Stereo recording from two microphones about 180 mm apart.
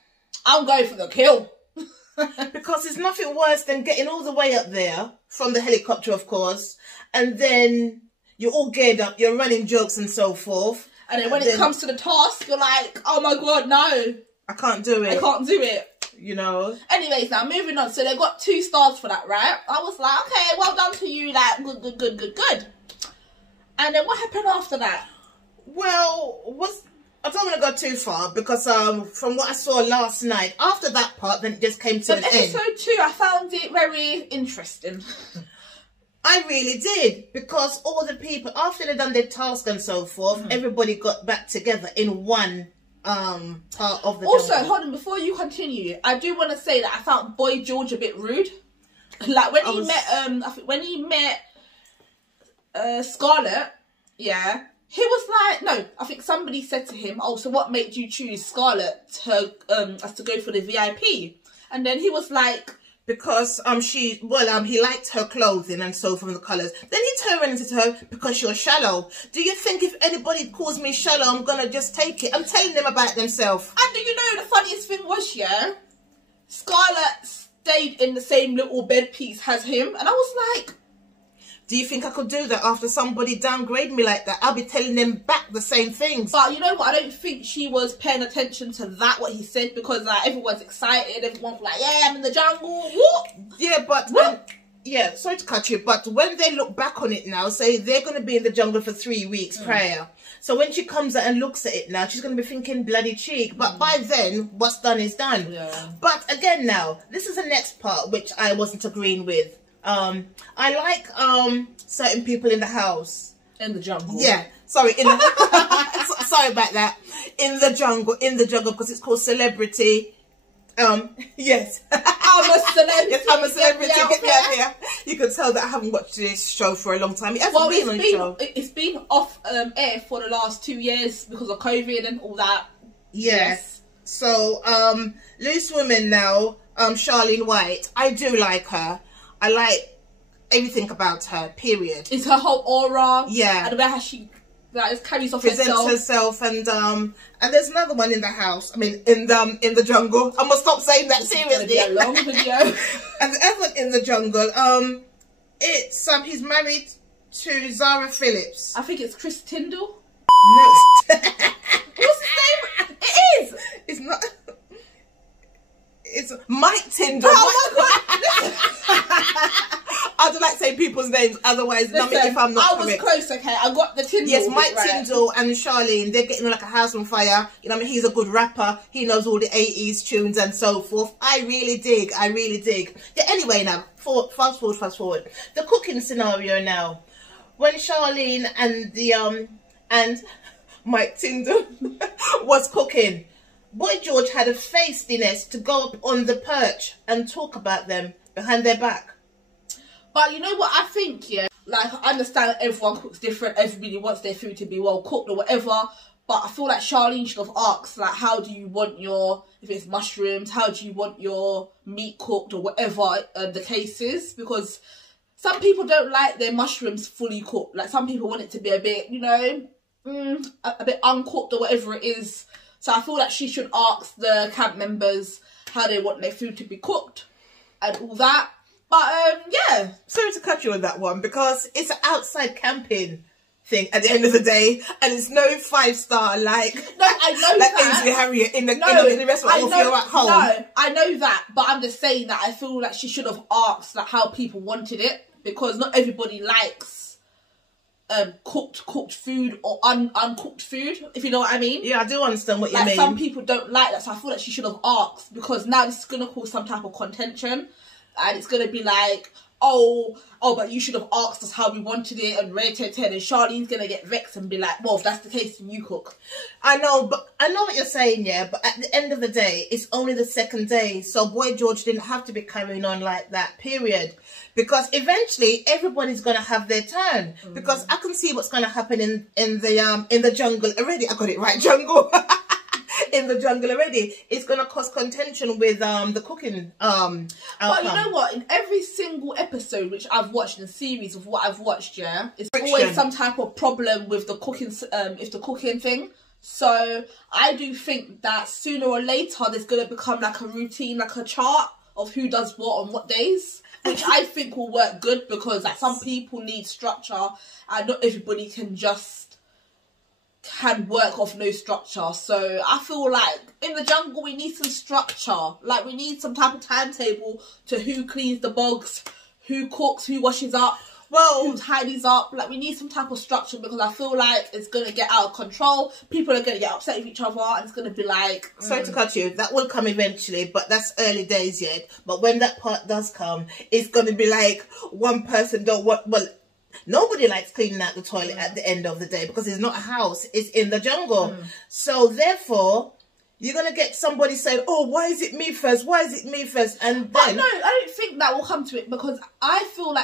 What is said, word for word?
I'll go for the kill. Because there's nothing worse than getting all the way up there, from the helicopter, of course, and then you're all geared up, you're running jokes and so forth. And then when and it then, comes to the task, you're like, oh my God, no. I can't do it. I can't do it. You know. Anyways, now moving on. So they got two stars for that, right? I was like, okay, well done to you. Like, good, good, good, good, good. And then what happened after that? Well, was I don't want to go too far because um, from what I saw last night, after that part, then it just came to but an end. Episode two, I found it very interesting. I really did, because all the people, after they'd done their task and so forth, mm. everybody got back together in one um part of the also jungle. Hold on, before you continue, I do want to say that I found Boy George a bit rude. Like when I he was... met um I think when he met uh Scarlet, yeah, he was like, no, I think somebody said to him, oh, so what made you choose Scarlet to um as to go for the V I P? And then he was like, because um she well um he liked her clothing and so from the colours. Then he turned around and said to her, because you're shallow. Do you think if anybody calls me shallow, I'm gonna just take it? I'm telling them about themselves. And do you know the funniest thing was, yeah, Scarlet stayed in the same little bed piece as him, and I was like, do you think I could do that after somebody downgrade me like that? I'll be telling them back the same things. But you know what? I don't think she was paying attention to that, what he said, because like everyone's excited. Everyone's like, yeah, I'm in the jungle. Whoop. Yeah, but when, yeah, sorry to cut you, but when they look back on it now, say they're going to be in the jungle for three weeks mm. prior. So when she comes out and looks at it now, she's going to be thinking bloody cheek. But mm. by then, what's done is done. Yeah. But again now, this is the next part which I wasn't agreeing with. Um, I like um certain people in the house. In the jungle. Yeah, sorry, in the sorry about that. In the jungle, in the jungle, because it's called Celebrity. Um, yes. I'm a celebrity. Yes, I'm a celebrity. Get me, Get me out here. You can tell that I haven't watched this show for a long time. It hasn't well, been on the show. It's been off um, air for the last two years because of COVID and all that. Yeah. Yes. So, um, Loose Women now, um, Charlene White. I do like her. I like everything about her, period. It's her whole aura. Yeah. And the way how she like, carries off Presents herself. herself. And um, and there's another one in the house. I mean, in the, um, in the jungle. I'm going to stop saying that seriously. It's going to be a long video. And the other one in the jungle, um, it's, um, he's married to Zara Phillips. I think it's Chris Tyndall. No. What's his name? It is. It's not. It's Mike Tyndall. Oh my God. I don't like saying people's names, otherwise, Listen, not if I'm not I was correct. close, okay? I got the Tyndall. Yes, Mike right. Tyndall and Charlene, they're getting like a house on fire. You know what I mean? He's a good rapper. He knows all the eighties tunes and so forth. I really dig. I really dig. Yeah, anyway, now, for, fast forward, fast forward. The cooking scenario now. when Charlene and the um and Mike Tyndall was cooking, Boy George had a feistiness to go up on the perch and talk about them behind their back. But you know what I think, yeah? Like, I understand everyone cooks different, everybody wants their food to be well cooked or whatever, but I feel like Charlene should have asked, like, how do you want your, if it's mushrooms, how do you want your meat cooked or whatever uh, the case is? Because some people don't like their mushrooms fully cooked. Like, some people want it to be a bit, you know, mm, a, a bit uncooked or whatever it is. So I feel like she should ask the camp members how they want their food to be cooked and all that. But, um, yeah. Sorry to cut you on that one, because it's an outside camping thing at the end of the day, and it's no five star like no, I know like that. Ainsley Harriet in the, no, in the, in the restaurant or you're at home. No, I know that, but I'm just saying that I feel like she should have asked like how people wanted it, because not everybody likes um cooked cooked food or un uncooked food, if you know what I mean. Yeah, I do understand what like, you mean. Some people don't like that, so I feel like she should have asked, because now this is gonna cause some type of contention. And it's going to be like, oh, oh, but you should have asked us how we wanted it, and red, ten, ten, and Charlene's going to get vexed and be like, well, if that's the case, then you cook. I know, but I know what you're saying, yeah, but at the end of the day, it's only the second day, so Boy George didn't have to be carrying on like that, period. Because eventually, everybody's going to have their turn. Mm. Because I can see what's going to happen in, in, the, um, in the jungle already. I got it right, jungle. In the jungle already, it's going to cause contention with um the cooking um outcome. But you know what, in every single episode which I've watched, in the series of what I've watched, yeah, it's Friction. always some type of problem with the cooking um if the cooking thing. So I do think that sooner or later there's going to become like a routine, like a chart of who does what on what days, which I think will work good, because like some people need structure and not everybody can just can work off no structure. So I feel like in the jungle we need some structure. Like, we need some type of timetable to who cleans the bogs, who cooks, who washes up, well, who tidies up. Like, we need some type of structure, because I feel like it's going to get out of control. People are going to get upset with each other, and it's going to be like... Mm. Sorry to cut you. That will come eventually, but that's early days yet. But when that part does come, it's going to be like one person don't want... Well, nobody likes cleaning out the toilet mm. at the end of the day, because it's not a house, it's in the jungle. Mm. So therefore, you're going to get somebody saying, oh, why is it me first? Why is it me first? And then... But no, I don't think that will come to it, because I feel like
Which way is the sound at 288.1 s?
20° right (ahead or behind).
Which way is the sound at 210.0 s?
25° right (ahead or behind).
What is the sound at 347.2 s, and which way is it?
A woman's voice, 20° right (ahead or behind).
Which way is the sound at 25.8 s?
10° left (ahead or behind).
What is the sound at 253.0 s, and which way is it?
Speech, 25° right (ahead or behind).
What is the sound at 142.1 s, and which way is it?
Speech, 20° right (ahead or behind).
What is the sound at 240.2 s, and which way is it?
Speech, 20° right (ahead or behind).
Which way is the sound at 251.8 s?
10° left (ahead or behind).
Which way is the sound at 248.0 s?
20° right (ahead or behind).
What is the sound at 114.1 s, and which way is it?
A woman's voice, 15° left (ahead or behind).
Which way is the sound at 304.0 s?
20° right (ahead or behind).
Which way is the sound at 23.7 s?
20° right (ahead or behind).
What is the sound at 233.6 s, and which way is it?
Speech, 10° left (ahead or behind).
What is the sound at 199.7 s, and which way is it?
A woman's voice, 20° right (ahead or behind).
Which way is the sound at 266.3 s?
10° left (ahead or behind).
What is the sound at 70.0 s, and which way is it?
Speech, 10° left (ahead or behind).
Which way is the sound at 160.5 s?
10° left (ahead or behind).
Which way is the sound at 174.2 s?
10° left (ahead or behind).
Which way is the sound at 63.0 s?
10° left (ahead or behind).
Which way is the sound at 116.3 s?
10° left (ahead or behind).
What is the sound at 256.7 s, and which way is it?
Speech, 20° right (ahead or behind).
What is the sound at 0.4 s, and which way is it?
A woman's voice, 20° right (ahead or behind).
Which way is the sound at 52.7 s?
20° right (ahead or behind).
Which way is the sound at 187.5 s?
10° left (ahead or behind).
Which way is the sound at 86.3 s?
20° right (ahead or behind).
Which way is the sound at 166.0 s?
10° left (ahead or behind).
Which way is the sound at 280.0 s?
10° left (ahead or behind).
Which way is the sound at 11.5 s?
20° right (ahead or behind).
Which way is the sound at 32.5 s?
20° right (ahead or behind).